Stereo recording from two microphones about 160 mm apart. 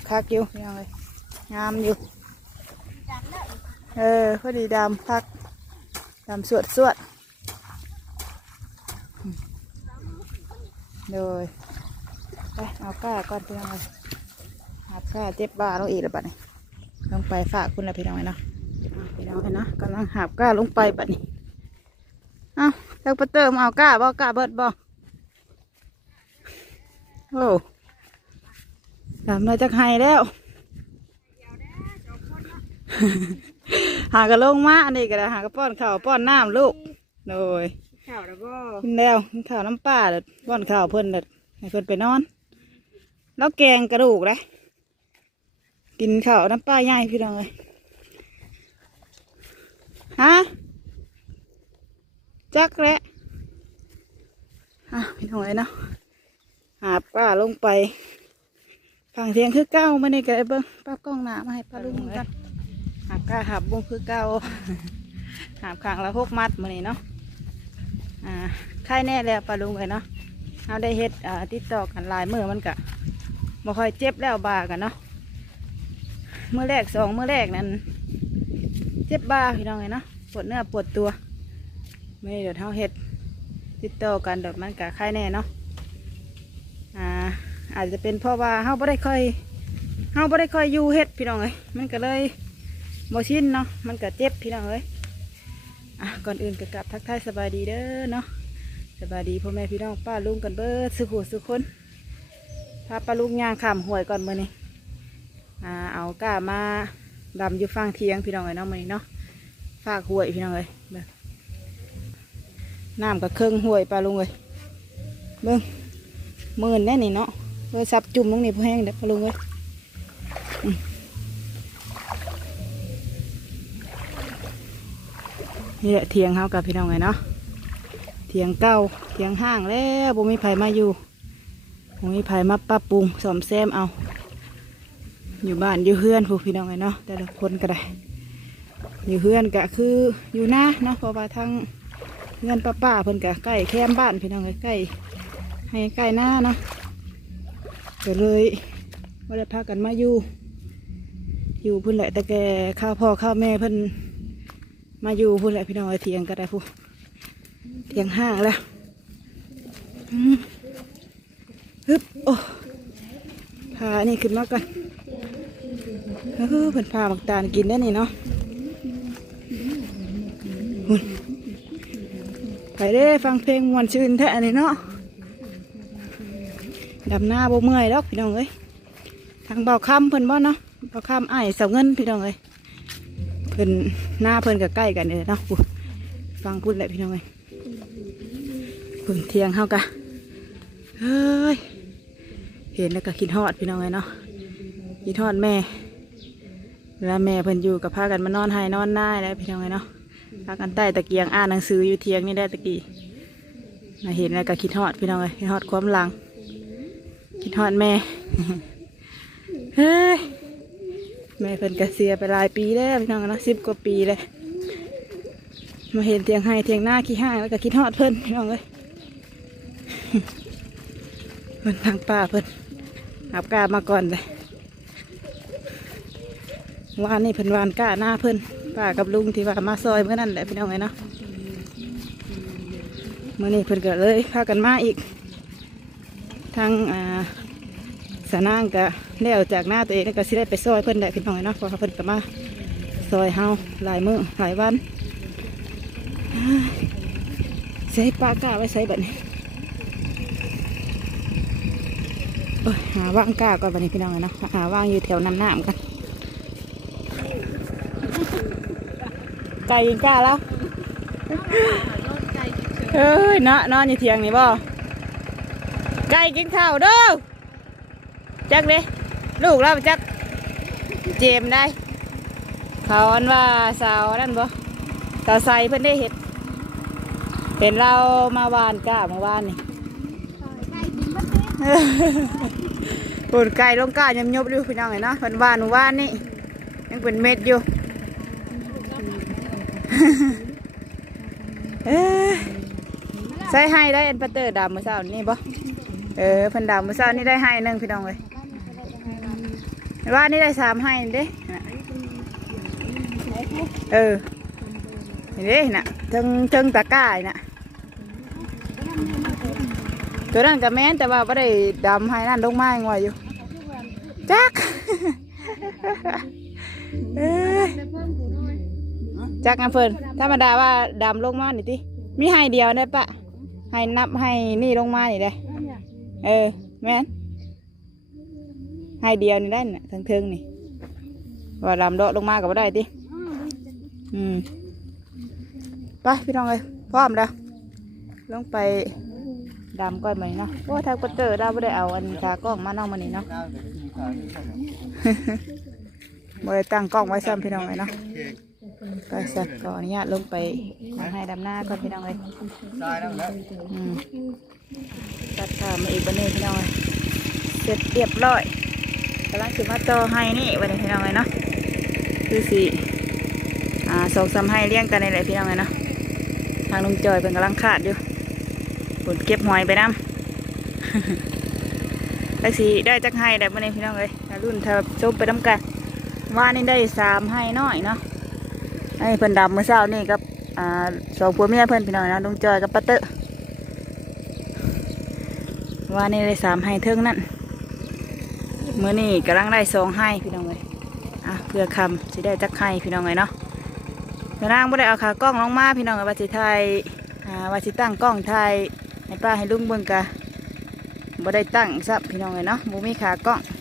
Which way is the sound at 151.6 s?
40° right (ahead or behind).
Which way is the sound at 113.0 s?
15° right (ahead or behind).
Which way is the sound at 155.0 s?
50° right (ahead or behind).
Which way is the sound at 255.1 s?
35° right (ahead or behind).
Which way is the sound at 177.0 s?
40° right (ahead or behind).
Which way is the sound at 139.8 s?
60° right (ahead or behind).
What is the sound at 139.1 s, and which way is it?
Speech, 45° right (ahead or behind).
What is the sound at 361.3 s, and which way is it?
Vehicle, 90° right.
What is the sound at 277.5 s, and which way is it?
Speech, 35° right (ahead or behind).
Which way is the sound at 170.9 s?
50° right (ahead or behind).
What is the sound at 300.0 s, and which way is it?
Speech, 20° right (ahead or behind).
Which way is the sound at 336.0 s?
25° right (ahead or behind).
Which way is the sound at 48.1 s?
50° right (ahead or behind).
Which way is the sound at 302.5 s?
30° left (ahead or behind).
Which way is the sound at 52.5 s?
45° right (ahead or behind).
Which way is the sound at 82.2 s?
5° right (ahead or behind).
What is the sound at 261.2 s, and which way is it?
Speech, 35° right (ahead or behind).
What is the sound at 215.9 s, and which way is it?
Speech, 35° right (ahead or behind).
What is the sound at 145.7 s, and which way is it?
Speech, 50° right (ahead or behind).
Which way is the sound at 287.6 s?
55° left (ahead or behind).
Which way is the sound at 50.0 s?
40° right (ahead or behind).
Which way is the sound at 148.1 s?
45° right (ahead or behind).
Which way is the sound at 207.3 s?
25° right (ahead or behind).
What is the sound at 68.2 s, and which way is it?
Speech, 5° left (ahead or behind).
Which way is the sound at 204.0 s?
25° right (ahead or behind).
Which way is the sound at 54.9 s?
25° right (ahead or behind).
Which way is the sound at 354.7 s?
55° right (ahead or behind).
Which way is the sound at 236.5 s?
40° right (ahead or behind).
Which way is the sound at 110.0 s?
10° right (ahead or behind).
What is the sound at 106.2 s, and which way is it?
Speech, 10° right (ahead or behind).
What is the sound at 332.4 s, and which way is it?
Speech, 35° right (ahead or behind).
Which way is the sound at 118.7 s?
50° right (ahead or behind).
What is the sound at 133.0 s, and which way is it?
Speech, 45° right (ahead or behind).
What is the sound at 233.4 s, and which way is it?
Speech, 35° right (ahead or behind).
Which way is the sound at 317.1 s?
20° right (ahead or behind).